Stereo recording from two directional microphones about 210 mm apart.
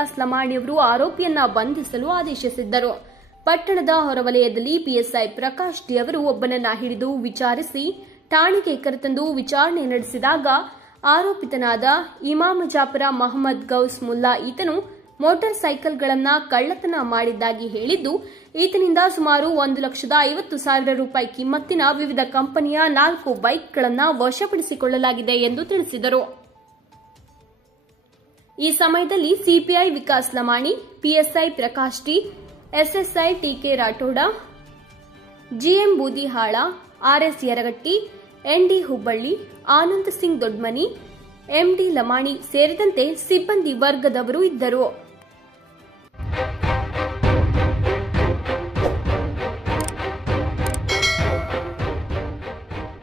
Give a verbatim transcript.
ಲಮಾಣಿಯವರು ಆರೋಪಿಯನ್ನ ಬಂಧಿಸಲು ಆದೇಶಿಸಿದ್ದರು. ಪಟ್ಟಣದ ಹೊರವಲಯದಲ್ಲಿ ಪಿಎಸ್ಐ ಪ್ರಕಾಶ್ ಡಿ ಅವರು ಒಬ್ಬನನ್ನ ಹಿಡಿದು ವಿಚಾರಿಸಿ ಠಾಣೆಗೆ ಕರೆತಂದು ವಿಚಾರಣೆ ನಡೆಸಿದಾಗ ಆರೋಪಿತನಾದ ಇಮಾಮ್ ಜಾಫರ ಮಹಮ್ಮದ್ ಗೌಸ್ ಮುಲ್ಲಾ ಈತನು ಮೋಟಾರ್ ಸೈಕಲ್ಗಳನ್ನ ಕಳ್ಳತನ ಮಾಡಿದ್ದಾಗಿ ಹೇಳಿದ್ದು, ಈತನಿಂದ ಸುಮಾರು ಒಂದು ಲಕ್ಷದ ಐವತ್ತು ಸಾವಿರ ರೂಪಾಯಿ ಕಿಮ್ಮತ್ತಿನ ವಿವಿಧ ಕಂಪನಿಯ ನಾಲ್ಕು ಬೈಕ್ಗಳನ್ನು ವಶಪಡಿಸಿಕೊಳ್ಳಲಾಗಿದೆ ಎಂದು ತಿಳಿಸಿದರು. ಈ ಸಮಯದಲ್ಲಿ CPI Vikas Lamani, PSI Prakash D, ಎಸ್ಎಸ್ಐ TK Rathod, GM Budihal, RS Yaragatti, ND Hubballi, Anand Singh Dodmani, MD Lamani ಸೇರಿದಂತೆ ಸಿಬ್ಬಂದಿ ವರ್ಗದವರು ಇದ್ದರು.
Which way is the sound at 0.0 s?
15° right (ahead or behind).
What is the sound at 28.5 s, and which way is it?
A woman's voice, 20° right (ahead or behind).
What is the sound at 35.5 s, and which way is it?
A woman's voice, 15° right (ahead or behind).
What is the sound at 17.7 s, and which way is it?
A woman's voice, 20° right (ahead or behind).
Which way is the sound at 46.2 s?
Centre (ahead or behind).